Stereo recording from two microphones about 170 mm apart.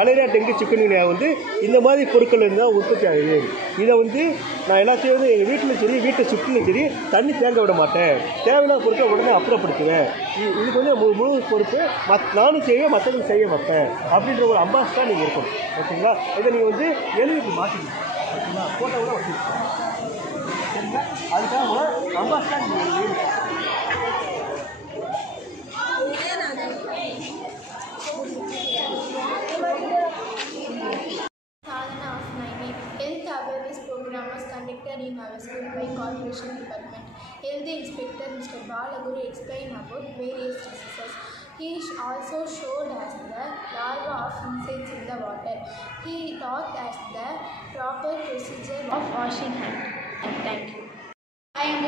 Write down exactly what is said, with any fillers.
Malaria dengue chikungunya வந்து இந்த மாதிரி பொருட்கள் இருந்தால் உற்பத்தி ஆகுது. இதை வந்து நான் எல்லாத்தையும் வந்து எங்கள் வீட்டிலும் சரி வீட்டை சுற்றிலும் சரி தண்ணி தேங்க விட மாட்டேன். தேவையில்லாத பொருட்களை உடனே அப்புறப்படுத்துவேன். இதுக்கு வந்து முழு முழு பொறுப்பு மத் நானும் செய்வேன், மற்றவங்க செய்ய வைப்பேன் அப்படின்ற ஒரு அம்பாசிடராக நீங்கள் இருக்கணும். ஓகேங்களா? இதை நீங்கள் வந்து எழுதி மாற்றிக்கணும். ஓகேங்களா? ஃபோட்டோ கூட வச்சுருக்கோம். சரிங்களா? அதுக்காக அம்பாசிடராக நீங்கள் எழுதி conducted in our school by Corporation Department. Health Inspector Mister Balaguru explained about various diseases. He also showed us the larvae of insects in the water. He taught us the proper procedure of washing hands. Thank you. I am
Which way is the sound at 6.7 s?
55° right (ahead or behind).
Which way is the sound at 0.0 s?
60° right (ahead or behind).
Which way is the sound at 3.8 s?
55° right (ahead or behind).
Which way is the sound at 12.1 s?
55° right (ahead or behind).